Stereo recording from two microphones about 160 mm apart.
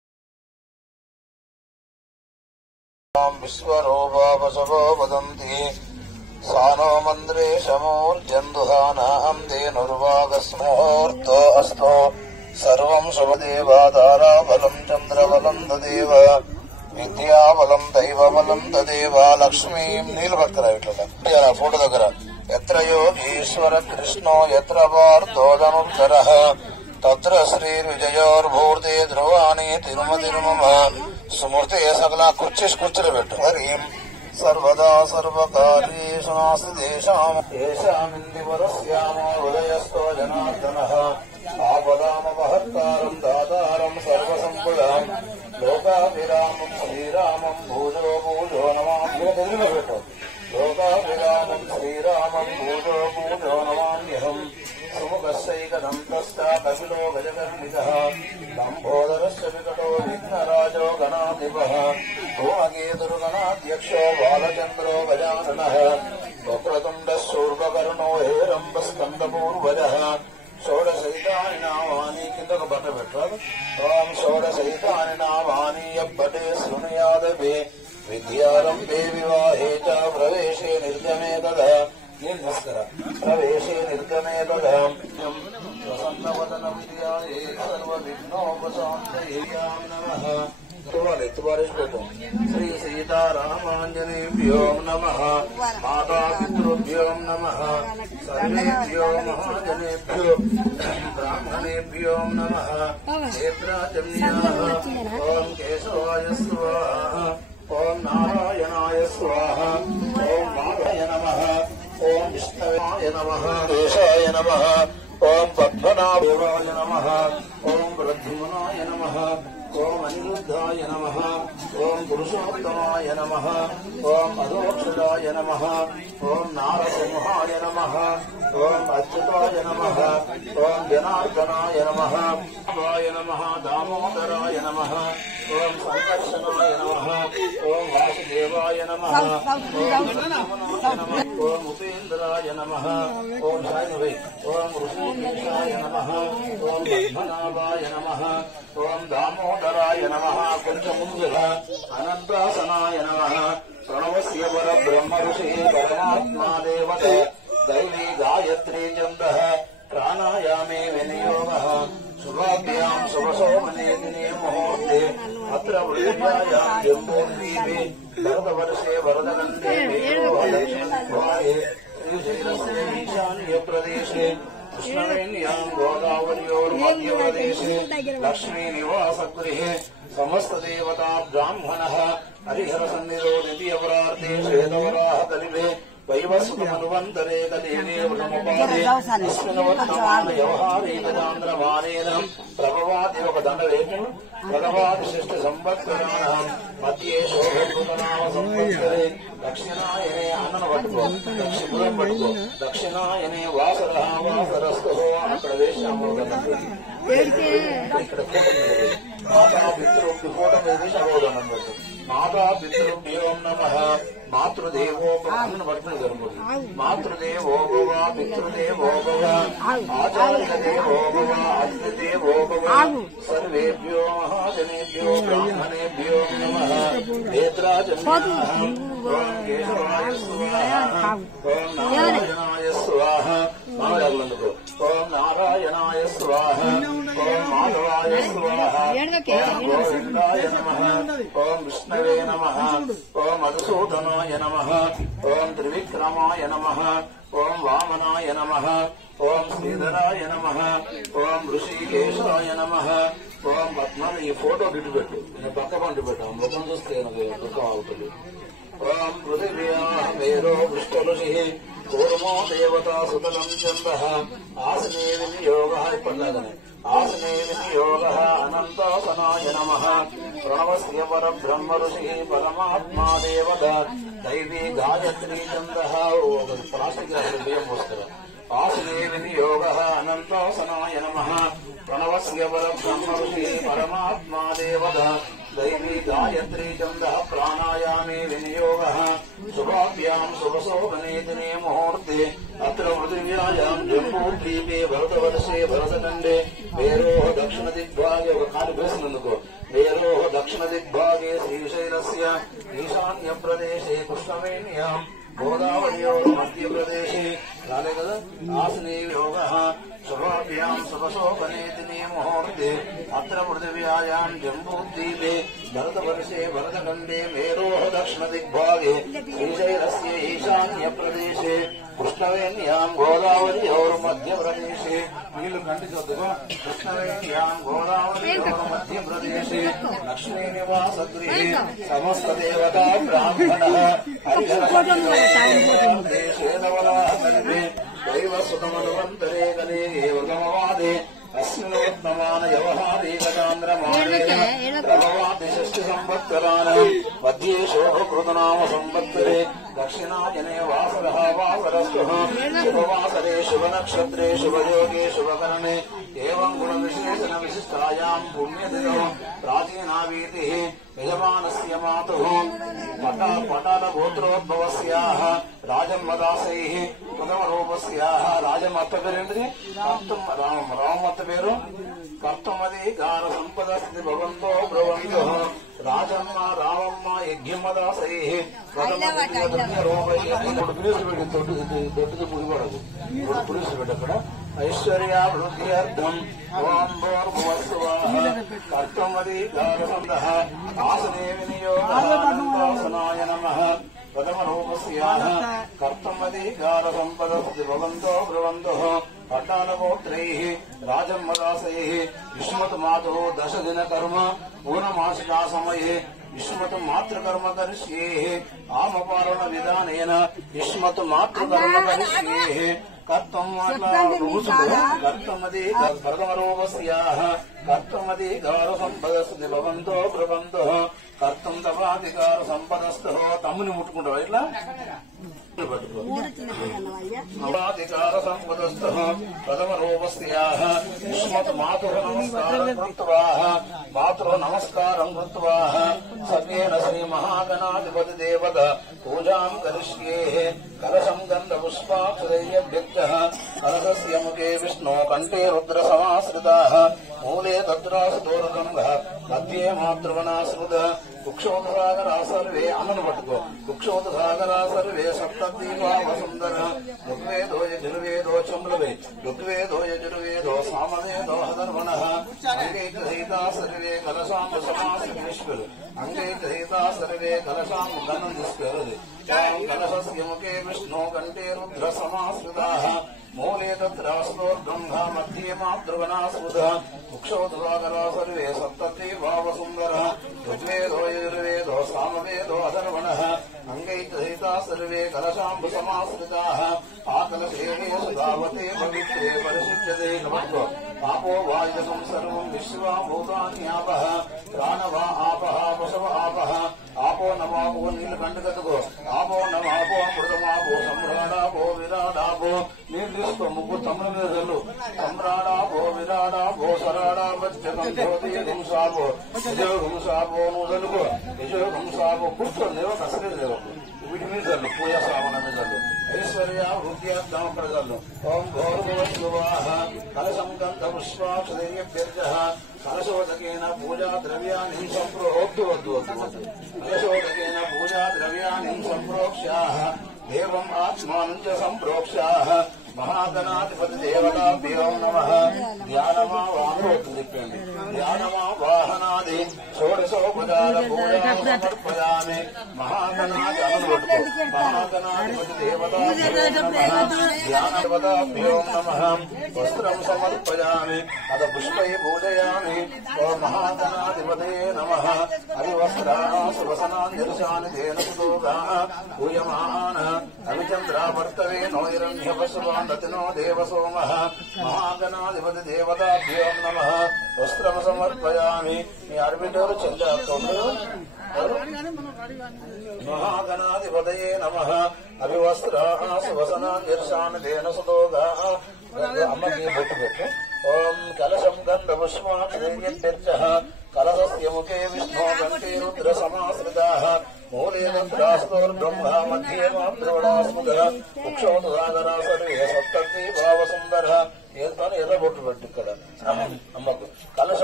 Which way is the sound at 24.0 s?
30° right (ahead or behind).